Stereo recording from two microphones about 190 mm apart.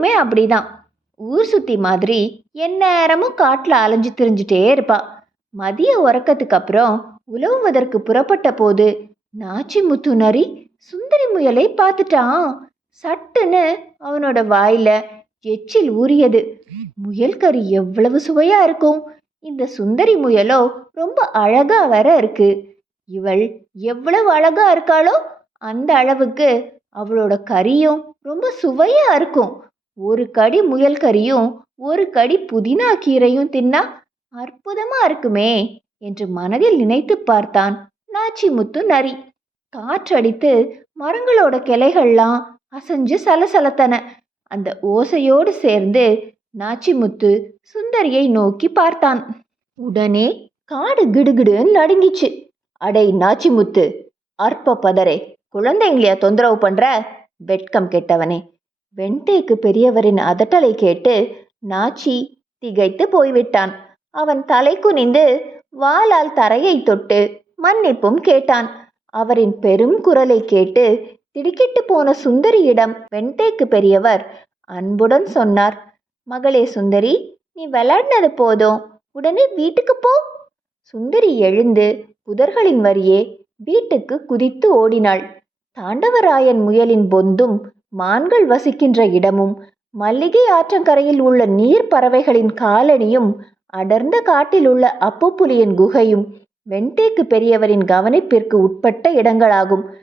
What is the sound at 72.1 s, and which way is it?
A woman's voice, 20° left (ahead or behind).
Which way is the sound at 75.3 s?
15° left (ahead or behind).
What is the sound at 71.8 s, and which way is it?
A woman's voice, centre (ahead or behind).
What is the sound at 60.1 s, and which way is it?
A woman's voice, centre (ahead or behind).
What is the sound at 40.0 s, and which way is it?
A woman's voice, 5° right (ahead or behind).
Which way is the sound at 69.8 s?
5° left (ahead or behind).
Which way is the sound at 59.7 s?
Centre (ahead or behind).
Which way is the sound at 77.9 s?
Centre (ahead or behind).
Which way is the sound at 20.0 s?
5° right (ahead or behind).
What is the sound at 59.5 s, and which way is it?
A woman's voice, 15° left (ahead or behind).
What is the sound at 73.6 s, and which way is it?
A woman's voice, centre (ahead or behind).